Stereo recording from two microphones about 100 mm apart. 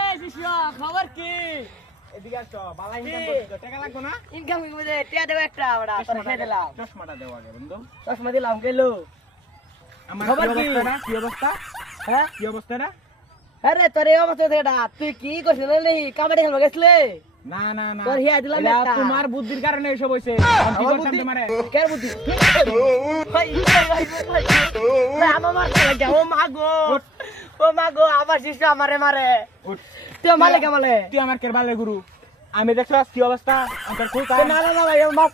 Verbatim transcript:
খবর কি এদিকে আসো বালা ইনকাম করতে টাকা লাগবে না ইনকাম কি বলে টিয়া দেব একটা বড় তোরে খেয়ে দিলাম চশমাটা দেও আগে বন্ধু চশমা দিলাম গেল আমার খবর কি কি অবস্থা হ্যাঁ কি অবস্থা না আরে তোরে অবস্থা দেডা তুই কি করছিস রে কাবাডি খেলবা গেছলে না না না তোর হিয়া দিলাম একটা তোমার বুদ্ধির কারণে এসব হইছে কি করছাম তোমারে কের বুদ্ধি ভাই ভাই ভাই আমার মারতে লাগা ও মা গো ও মা গো আমার শিশু আমারে মারে তুই মালে কে মালে তুই আমার কেরবালে গুরু আমি দেখছস কি অবস্থা আমার খুব না না না ভাই মাফ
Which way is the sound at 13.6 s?
50° left (ahead or behind).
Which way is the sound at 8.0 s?
60° left (ahead or behind).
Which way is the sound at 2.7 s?
55° left (ahead or behind).